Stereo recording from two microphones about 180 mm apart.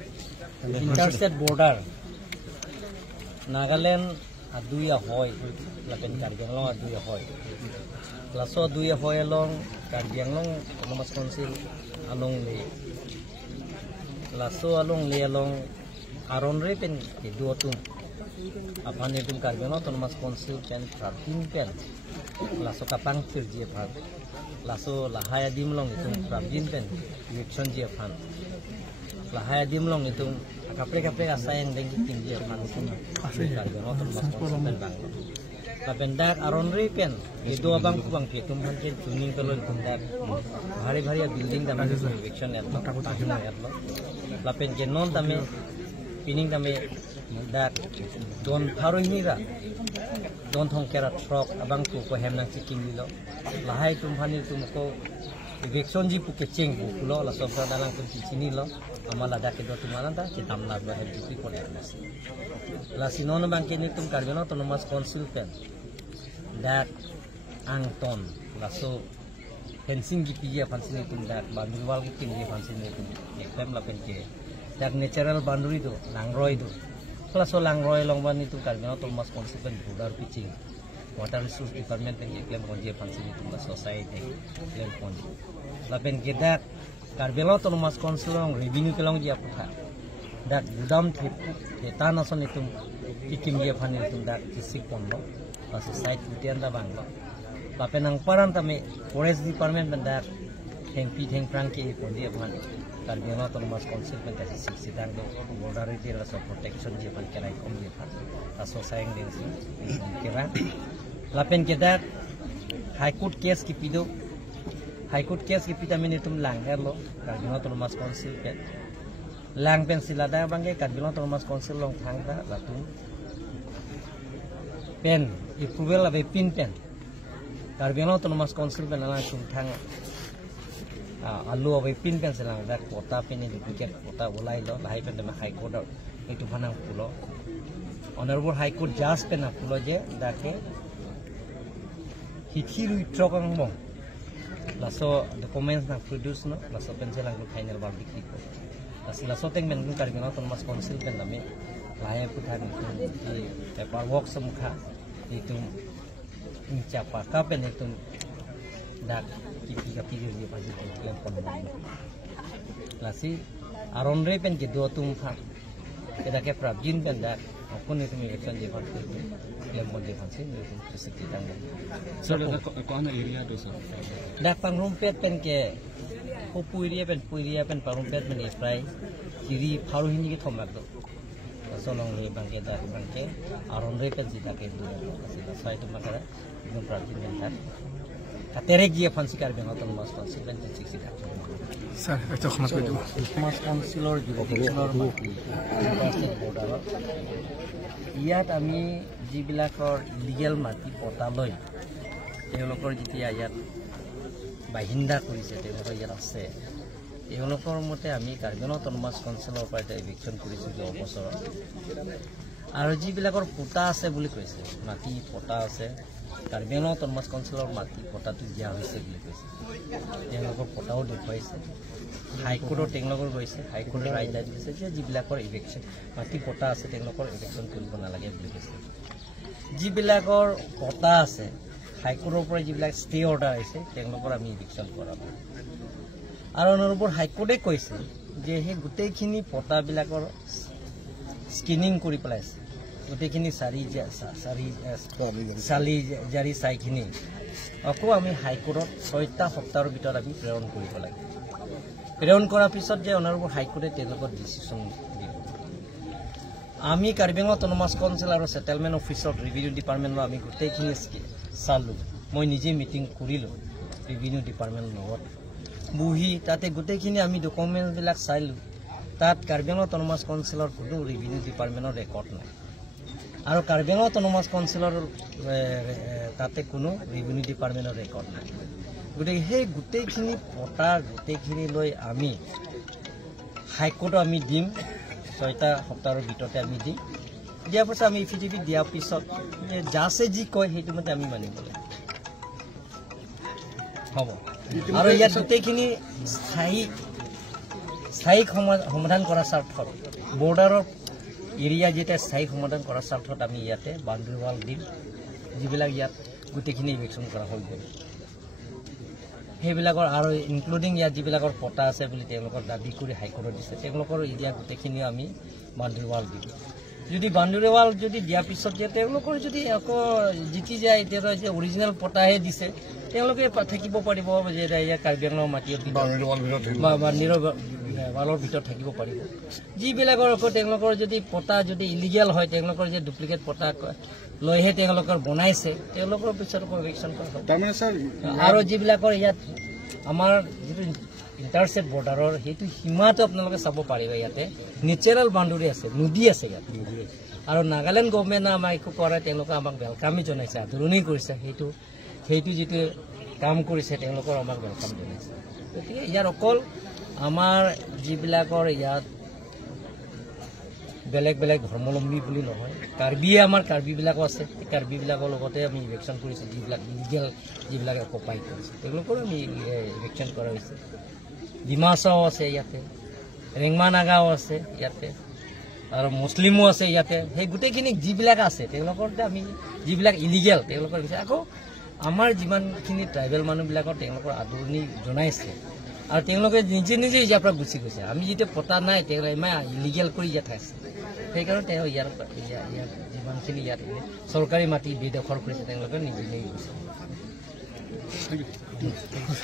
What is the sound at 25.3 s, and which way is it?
Speech, 30° right (ahead or behind).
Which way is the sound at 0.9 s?
30° right (ahead or behind).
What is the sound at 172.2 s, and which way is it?
A man's voice, 75° right (ahead or behind).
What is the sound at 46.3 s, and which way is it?
Speech, 30° right (ahead or behind).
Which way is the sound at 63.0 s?
30° right (ahead or behind).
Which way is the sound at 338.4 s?
35° right (ahead or behind).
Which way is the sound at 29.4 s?
30° right (ahead or behind).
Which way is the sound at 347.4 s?
30° right (ahead or behind).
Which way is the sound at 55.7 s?
30° right (ahead or behind).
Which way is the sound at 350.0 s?
35° right (ahead or behind).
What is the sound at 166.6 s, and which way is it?
A man's voice, 25° right (ahead or behind).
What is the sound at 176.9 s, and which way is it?
A man's voice, 30° right (ahead or behind).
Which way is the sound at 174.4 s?
35° right (ahead or behind).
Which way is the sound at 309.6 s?
30° right (ahead or behind).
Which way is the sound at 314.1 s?
30° right (ahead or behind).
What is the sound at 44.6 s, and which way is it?
Speech, 30° right (ahead or behind).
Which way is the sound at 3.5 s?
30° right (ahead or behind).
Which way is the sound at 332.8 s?
30° right (ahead or behind).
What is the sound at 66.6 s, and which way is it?
Speech, 30° right (ahead or behind).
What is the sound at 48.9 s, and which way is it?
Speech, 25° right (ahead or behind).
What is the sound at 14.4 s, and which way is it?
Speech, 30° right (ahead or behind).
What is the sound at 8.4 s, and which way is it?
Speech, 30° right (ahead or behind).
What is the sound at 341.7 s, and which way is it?
Speech, 35° right (ahead or behind).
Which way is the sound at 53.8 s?
30° right (ahead or behind).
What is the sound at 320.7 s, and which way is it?
A man's voice, 35° right (ahead or behind).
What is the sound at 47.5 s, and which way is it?
Speech, 30° right (ahead or behind).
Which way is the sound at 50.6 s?
25° right (ahead or behind).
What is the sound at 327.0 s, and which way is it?
A man's voice, 35° right (ahead or behind).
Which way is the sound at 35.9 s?
30° right (ahead or behind).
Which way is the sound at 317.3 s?
35° right (ahead or behind).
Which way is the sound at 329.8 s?
35° right (ahead or behind).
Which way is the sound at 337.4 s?
80° right.